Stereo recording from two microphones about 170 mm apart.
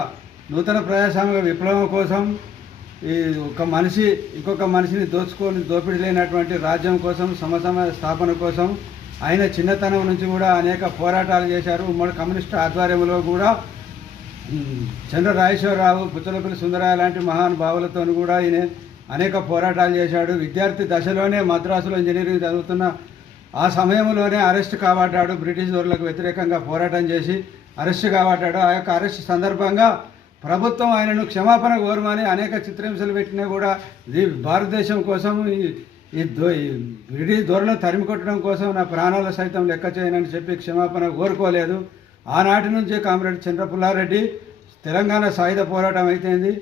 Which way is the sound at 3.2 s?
20° right (ahead or behind).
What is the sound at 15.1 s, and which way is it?
A man's voice, 20° right (ahead or behind).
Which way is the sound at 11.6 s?
15° right (ahead or behind).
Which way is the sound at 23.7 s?
20° right (ahead or behind).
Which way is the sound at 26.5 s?
20° right (ahead or behind).